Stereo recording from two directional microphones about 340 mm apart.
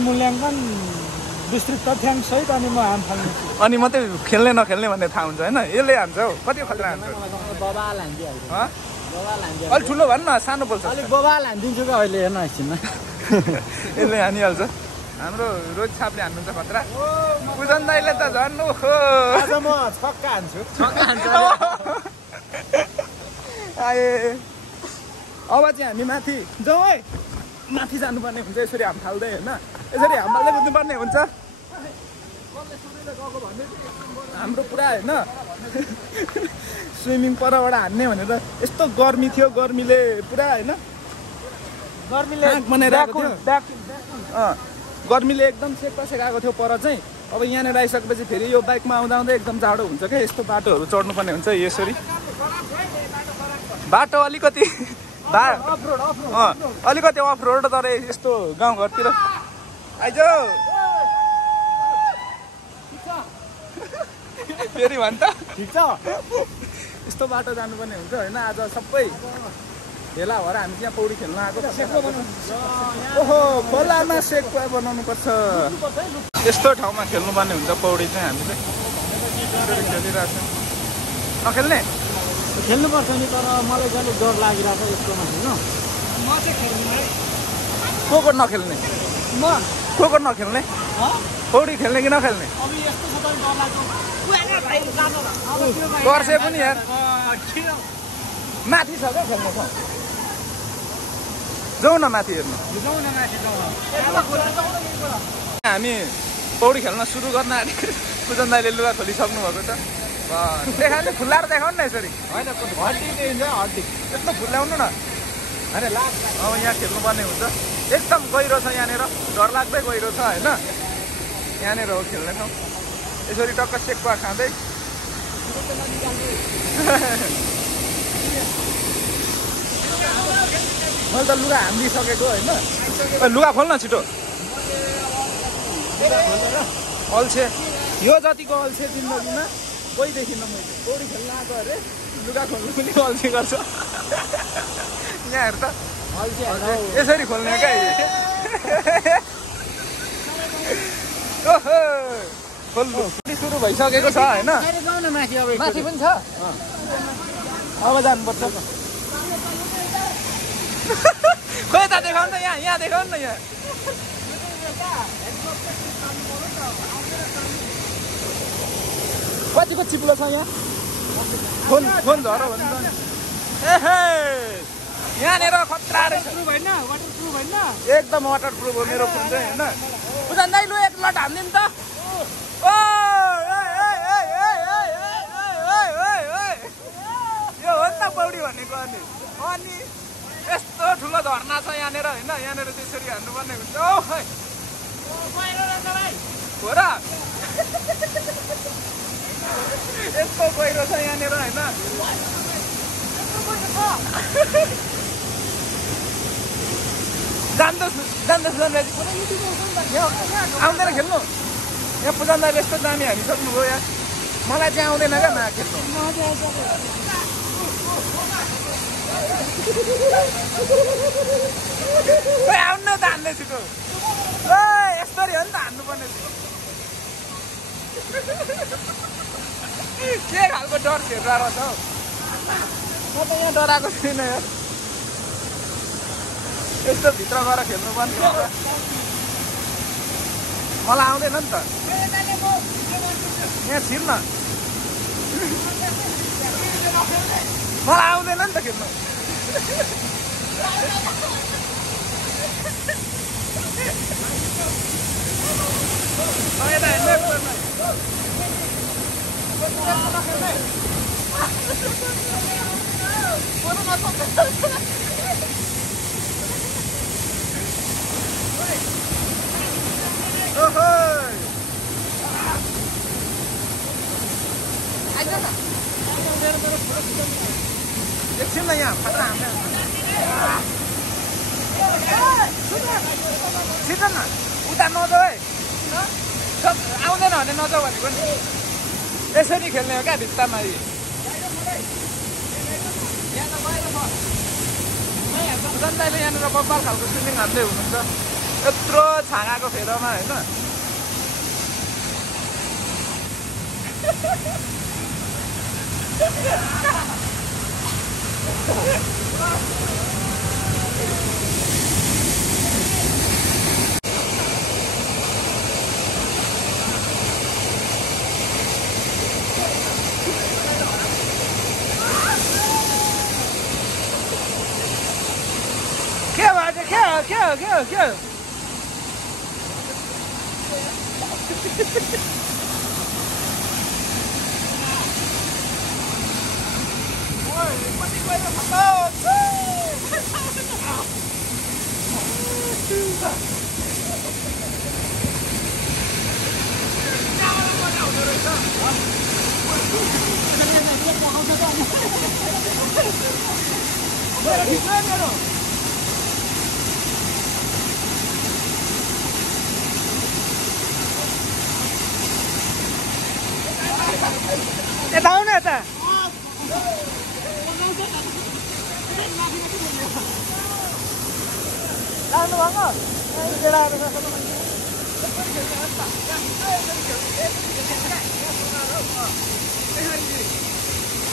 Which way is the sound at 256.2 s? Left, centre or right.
Centre.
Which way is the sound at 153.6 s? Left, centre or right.
Centre.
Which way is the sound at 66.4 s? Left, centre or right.
Centre.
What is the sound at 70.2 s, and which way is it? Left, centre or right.
Speech, centre.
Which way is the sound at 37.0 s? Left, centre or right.
Centre.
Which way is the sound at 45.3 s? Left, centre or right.
Centre.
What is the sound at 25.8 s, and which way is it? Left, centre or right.
Speech, centre.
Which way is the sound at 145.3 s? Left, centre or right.
Centre.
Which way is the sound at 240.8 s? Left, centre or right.
Centre.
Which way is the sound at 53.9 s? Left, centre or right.
Centre.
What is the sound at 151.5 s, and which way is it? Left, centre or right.
Speech, centre.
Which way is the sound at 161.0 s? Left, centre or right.
Centre.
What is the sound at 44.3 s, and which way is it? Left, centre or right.
Speech, centre.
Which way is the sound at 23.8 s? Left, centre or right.
Centre.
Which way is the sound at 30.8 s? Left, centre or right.
Left.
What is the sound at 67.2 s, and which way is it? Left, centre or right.
Speech, centre.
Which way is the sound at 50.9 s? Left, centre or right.
Centre.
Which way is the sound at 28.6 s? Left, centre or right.
Centre.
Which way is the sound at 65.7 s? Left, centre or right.
Centre.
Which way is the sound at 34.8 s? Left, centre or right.
Centre.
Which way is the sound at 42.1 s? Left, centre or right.
Centre.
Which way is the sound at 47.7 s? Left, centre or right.
Centre.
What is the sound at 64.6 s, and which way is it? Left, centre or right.
Speech, centre.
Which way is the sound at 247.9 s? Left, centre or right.
Centre.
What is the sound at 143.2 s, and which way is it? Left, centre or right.
Speech, centre.